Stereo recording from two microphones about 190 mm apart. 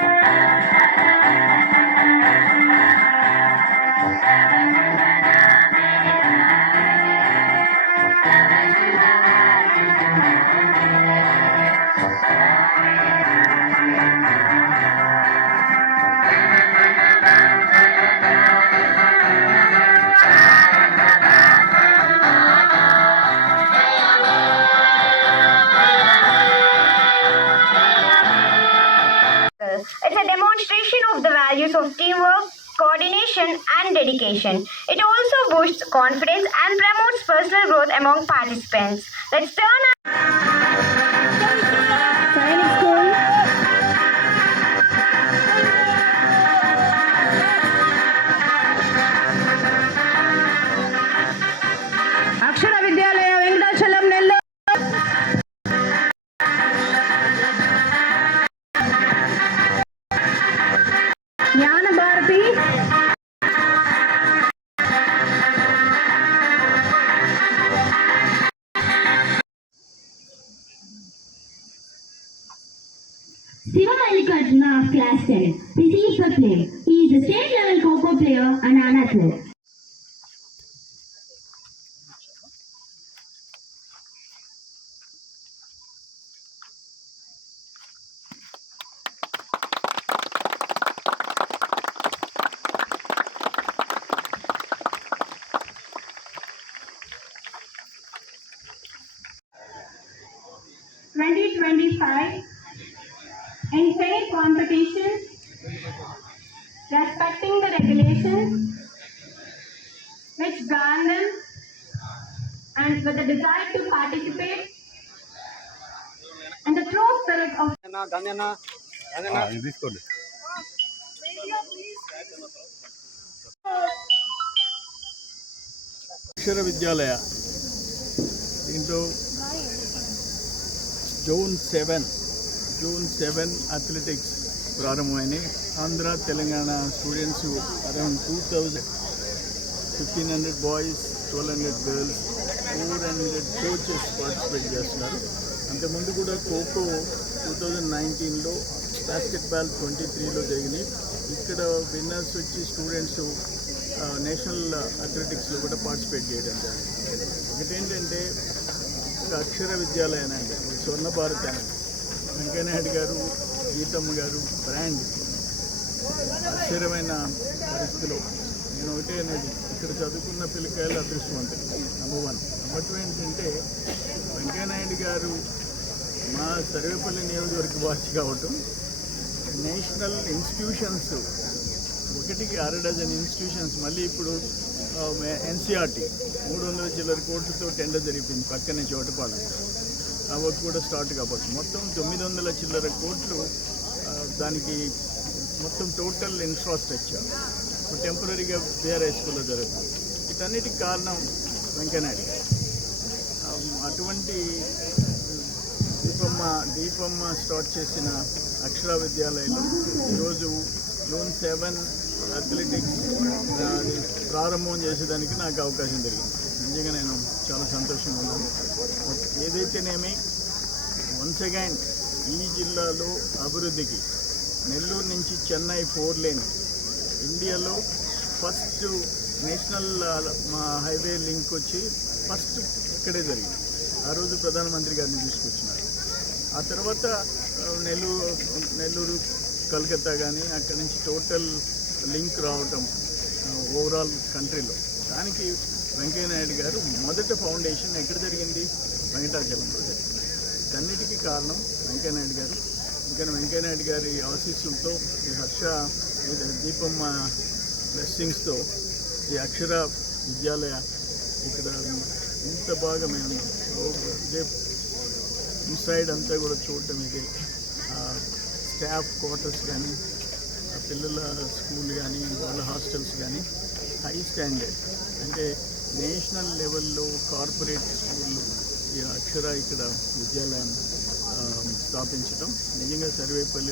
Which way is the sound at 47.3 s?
55° left (ahead or behind).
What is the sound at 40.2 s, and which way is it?
Music, 50° left (ahead or behind).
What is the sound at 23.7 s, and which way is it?
Music, 30° left (ahead or behind).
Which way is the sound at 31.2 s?
15° left (ahead or behind).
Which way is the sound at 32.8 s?
15° left (ahead or behind).